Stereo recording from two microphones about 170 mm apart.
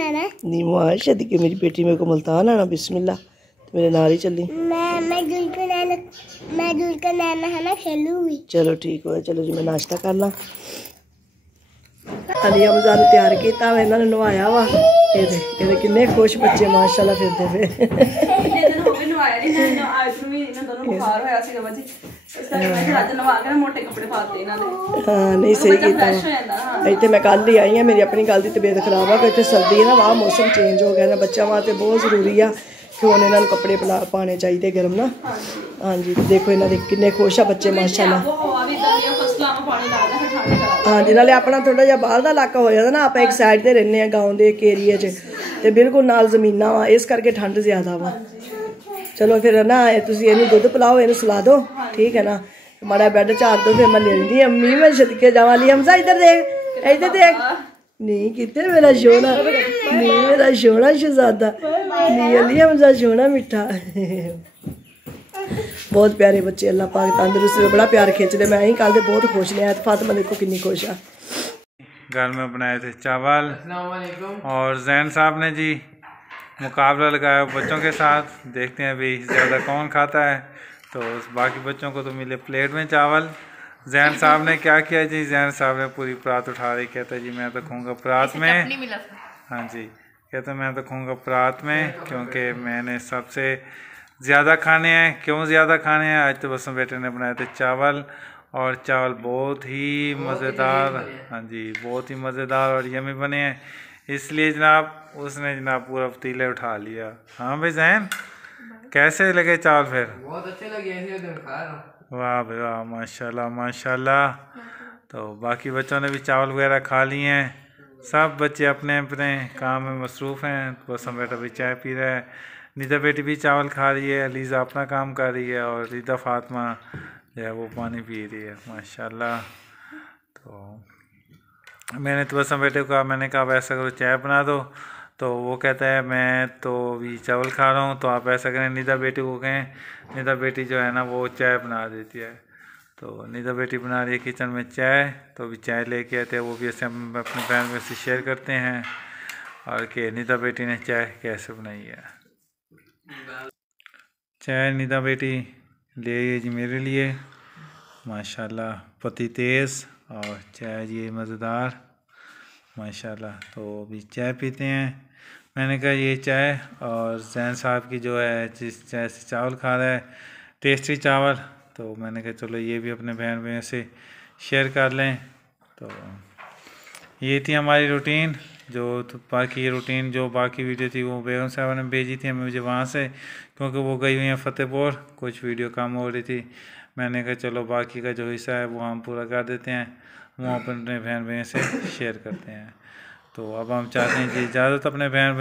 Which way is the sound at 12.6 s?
5° right (ahead or behind).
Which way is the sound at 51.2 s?
15° right (ahead or behind).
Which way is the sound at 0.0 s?
5° left (ahead or behind).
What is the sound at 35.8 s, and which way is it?
A child's voice, centre (ahead or behind).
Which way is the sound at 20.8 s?
10° right (ahead or behind).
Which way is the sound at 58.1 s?
Centre (ahead or behind).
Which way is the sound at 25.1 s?
Centre (ahead or behind).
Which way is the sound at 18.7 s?
10° right (ahead or behind).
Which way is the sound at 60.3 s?
5° right (ahead or behind).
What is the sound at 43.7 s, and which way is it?
A woman's voice, 5° right (ahead or behind).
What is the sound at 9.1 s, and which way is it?
Speech, 15° left (ahead or behind).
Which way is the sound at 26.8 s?
5° right (ahead or behind).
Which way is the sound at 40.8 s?
Centre (ahead or behind).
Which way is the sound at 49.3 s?
5° right (ahead or behind).